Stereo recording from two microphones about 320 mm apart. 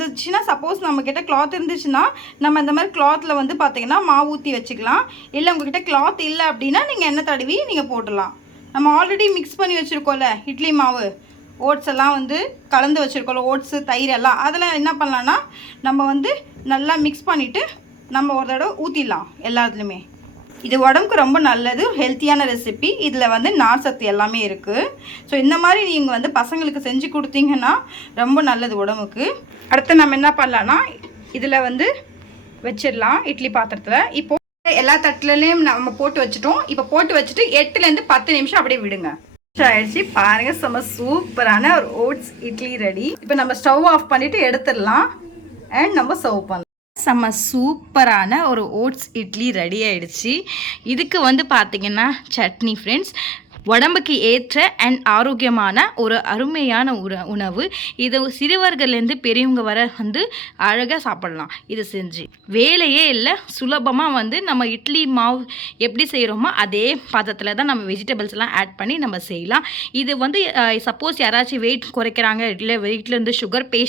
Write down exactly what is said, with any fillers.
இருந்துச்சுன்னா சப்போஸ் நம்மக்கிட்ட கிளாத் இருந்துச்சுன்னா நம்ம இந்த மாதிரி கிளாத்தில் வந்து பார்த்திங்கன்னா மாவு ஊற்றி வச்சுக்கலாம். இல்லை உங்கள்கிட்ட கிளாத் இல்லை அப்படின்னா நீங்கள் எண்ணெய் தடவி நீங்கள் போடலாம். நம்ம ஆல்ரெடி மிக்ஸ் பண்ணி வச்சுருக்கோம்ல இட்லி மாவு, ஓட்ஸ் எல்லாம் வந்து கலந்து வச்சுருக்கோம்ல, ஓட்ஸு தயிர் எல்லாம், அதெல்லாம் என்ன பண்ணலான்னா நம்ம வந்து நல்லா மிக்ஸ் பண்ணிவிட்டு நம்ம ஒரு தடவை ஊற்றிடலாம் எல்லாத்துலேயுமே. இது உடம்புக்கு ரொம்ப நல்லது, ஹெல்த்தியான ரெசிபி. இதில் வந்து நார் சத்து எல்லாமே இருக்குது. ஸோ இந்த மாதிரி நீங்கள் வந்து பசங்களுக்கு செஞ்சு கொடுத்தீங்கன்னா ரொம்ப நல்லது உடம்புக்கு. அடுத்து நம்ம என்ன பண்ணலான்னா இதில் வந்து வச்சிடலாம் இட்லி பாத்திரத்தில். இப்போது எல்லா தட்டுலையும் நம்ம போட்டு வச்சுட்டோம். இப்போ போட்டு வச்சுட்டு எட்டுலேருந்து பத்து நிமிஷம் அப்படியே விடுங்க. ஆயிடுச்சு பாருங்கள், செம்ம சூப்பரான ஒரு ஓட்ஸ் இட்லி ரெடி. இப்போ நம்ம ஸ்டவ் ஆஃப் பண்ணிவிட்டு எடுத்துடலாம் அண்ட் நம்ம சர்வ் பண்ணலாம். செம்ம சூப்பரான ஒரு ஓட்ஸ் இட்லி ரெடி ஆகிடுச்சு. இதுக்கு வந்து பார்த்திங்கன்னா சட்னி ஃப்ரெண்ட்ஸ், உடம்புக்கு ஏற்ற அண்ட் ஆரோக்கியமான ஒரு அருமையான உர உணவு இது. சிறுவர்கள்லேருந்து பெரியவங்க வர வந்து அழகாக சாப்பிடலாம். இது செஞ்சு வேலையே இல்லை, சுலபமாக வந்து நம்ம இட்லி மாவு எப்படி செய்கிறோமோ அதே பாத்திரத்தில் தான் நம்ம வெஜிடபிள்ஸ்லாம் ஆட் பண்ணி நம்ம செய்யலாம். இது வந்து சப்போஸ் யாராச்சும் வெயிட் குறைக்கிறாங்க, இல்லை வெயிட்லேருந்து சுகர் பேஷண்ட்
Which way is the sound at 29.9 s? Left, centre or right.
Centre.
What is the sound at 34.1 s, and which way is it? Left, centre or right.
A woman's voice, centre.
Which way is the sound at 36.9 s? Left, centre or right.
Centre.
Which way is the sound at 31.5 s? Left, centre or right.
Centre.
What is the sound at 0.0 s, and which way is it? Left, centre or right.
A woman's voice, centre.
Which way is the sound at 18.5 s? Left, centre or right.
Centre.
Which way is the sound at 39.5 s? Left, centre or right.
Centre.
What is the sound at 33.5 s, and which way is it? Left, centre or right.
A woman's voice, centre.